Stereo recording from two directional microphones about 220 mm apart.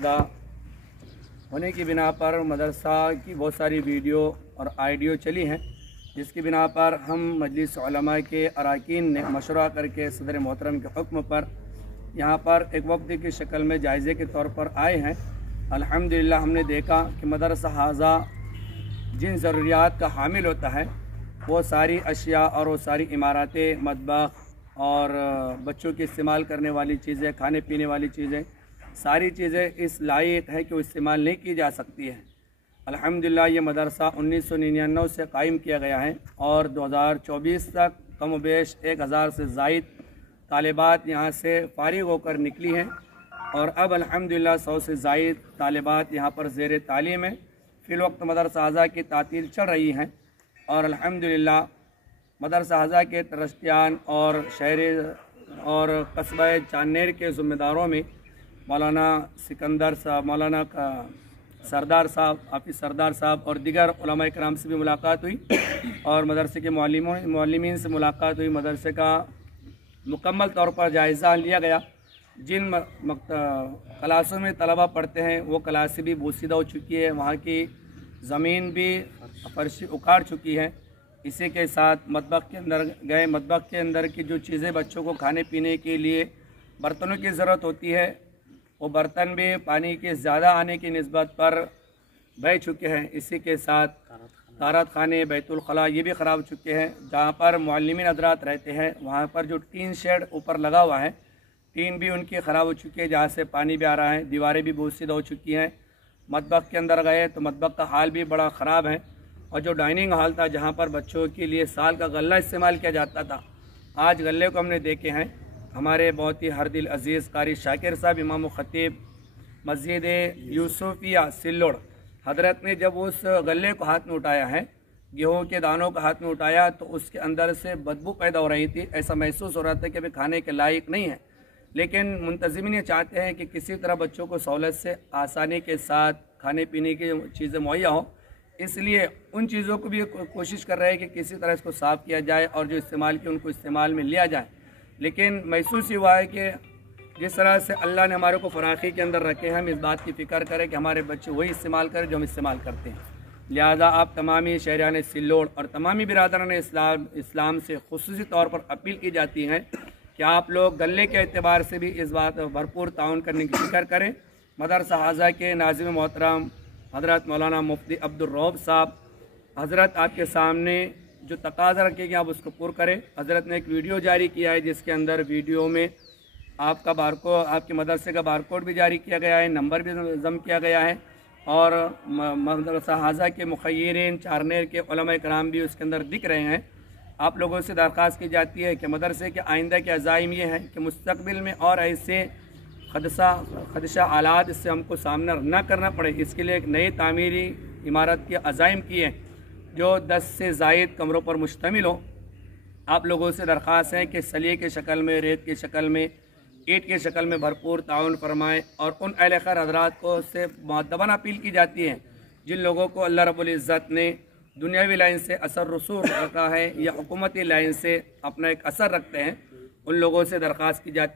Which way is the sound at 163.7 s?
25° left (ahead or behind).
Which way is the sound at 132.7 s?
20° left (ahead or behind).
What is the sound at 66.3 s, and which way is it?
A man's voice, 20° left (ahead or behind).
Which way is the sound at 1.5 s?
15° left (ahead or behind).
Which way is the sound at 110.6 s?
20° left (ahead or behind).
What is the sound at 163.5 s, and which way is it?
Speech, centre (ahead or behind).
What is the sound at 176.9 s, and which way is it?
A man's voice, 15° left (ahead or behind).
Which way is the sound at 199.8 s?
15° left (ahead or behind).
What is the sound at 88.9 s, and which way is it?
A man's voice, 15° left (ahead or behind).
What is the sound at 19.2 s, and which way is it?
Speech, 20° left (ahead or behind).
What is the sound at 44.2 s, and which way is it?
A man's voice, 20° left (ahead or behind).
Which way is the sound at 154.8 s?
20° left (ahead or behind).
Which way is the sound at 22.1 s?
20° left (ahead or behind).